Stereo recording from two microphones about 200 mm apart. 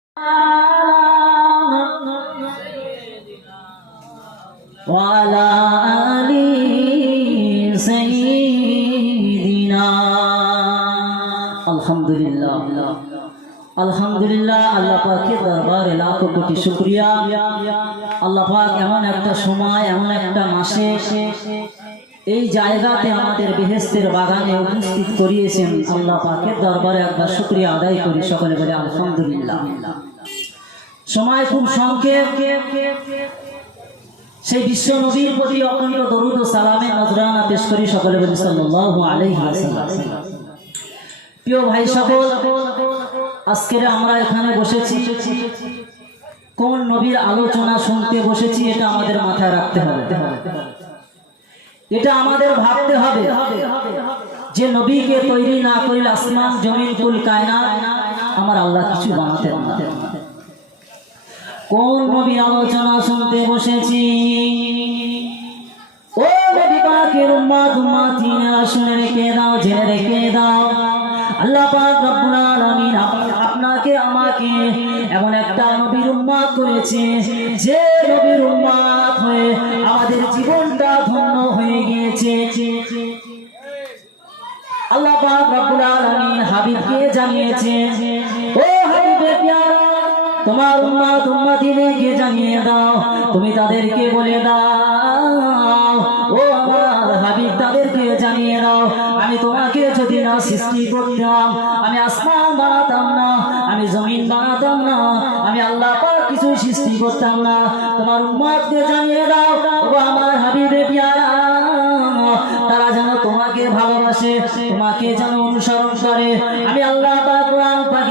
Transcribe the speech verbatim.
وعلى آل سيدنا الحمد لله আলহামদুলিল্লাহ। আল্লাহ পাকের দরবারে লাখ কোটি শুকরিয়া। আল্লাহ পাক এমন একটা সময়, এমন একটা মাসে এই জায়গাতে আমাদের বেহেশতের বাগানে উপস্থিত করিয়েছেন। আল্লাহ পাকের দরবারে একবার শুকরিয়া আদায় করি সকলে বলে আলহামদুলিল্লাহ। সময় খুব সংক্ষেপ, সেই বিশ্ব নবীর প্রতি অখণ্ড দরুদ ও সালামের নজরানা পেশ করি সকলে বলে সাল্লাল্লাহু আলাইহি ওয়াসাল্লাম। প্রিয় ভাই সকল, আজকে আমরা এখানে বসেছি, কোন নবীর আলোচনা শুনতে বসেছি এটা আমাদের মাথায় রাখতে হবে। এটা আমাদের ভাবতে হবে যে নবীকে তৈরি না করিলে আসমান জমিন কুল কায়নাত আমার আল্লাহ কিছু বানাতেন না। কোন নবীর আলোচনা শুনতে বসেছি? ও নবী পাকের উম্মত উম্মতিনা, শুনে রেখে দাও, জেনে রেখে দাও, আল্লাহ পাক রব্বুল আলামিন আপনাকে আমাকে এমন একটা নবীর উম্মত করেছে যে নবীর উম্মত হয়ে আমাদের জীবনটা ধন্য হয়ে গিয়েছে। আল্লাহ পাক রব্বুল আলামিন হাবিবকে জানিয়েছে, ও হাবিবে প্যারা, তোমার উম্মত উম্মতিদেরকে জানিয়ে দাও, তুমি তাদেরকে বলে দাও, ও আমার হাবিব তাদেরকে জানিয়ে দাও, আমি তোমাকে যদি না সৃষ্টি করতাম, আমি আসমান বানাতাম না, আমি জমিন বানাতাম না, আমি আল্লাহ পাক কিছু সৃষ্টি করতাম না। তোমার উম্মতকে জানিয়ে দাও, ও আমার হাবিবে প্যারা, তারা যেন তোমাকে ভালোবাসে, তোমাকে যেন অনুসরণ করে। আমি আল্লাহ পাক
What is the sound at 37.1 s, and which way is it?
A man's voice, 50° right (ahead or behind).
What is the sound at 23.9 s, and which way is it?
A man's voice, 50° right (ahead or behind).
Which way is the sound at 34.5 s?
45° right (ahead or behind).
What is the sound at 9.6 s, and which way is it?
Music, 50° right (ahead or behind).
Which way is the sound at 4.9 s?
50° right (ahead or behind).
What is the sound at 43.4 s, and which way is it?
A man's voice, 50° right (ahead or behind).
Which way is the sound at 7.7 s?
50° right (ahead or behind).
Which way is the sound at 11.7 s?
50° right (ahead or behind).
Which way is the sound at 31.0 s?
50° right (ahead or behind).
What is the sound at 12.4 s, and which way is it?
Speech, 50° right (ahead or behind).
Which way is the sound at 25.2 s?
50° right (ahead or behind).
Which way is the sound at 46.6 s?
50° right (ahead or behind).